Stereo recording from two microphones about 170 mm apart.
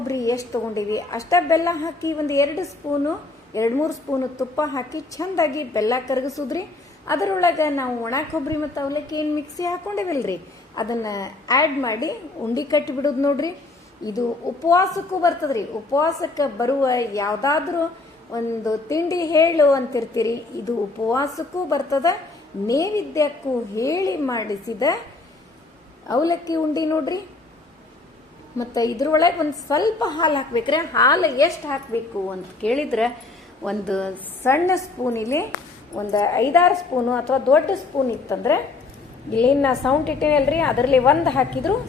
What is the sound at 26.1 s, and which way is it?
A woman's voice, 20° left (ahead or behind).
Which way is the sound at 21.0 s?
20° left (ahead or behind).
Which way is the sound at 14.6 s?
20° left (ahead or behind).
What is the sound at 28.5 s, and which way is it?
A woman's voice, 20° left (ahead or behind).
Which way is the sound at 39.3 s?
5° left (ahead or behind).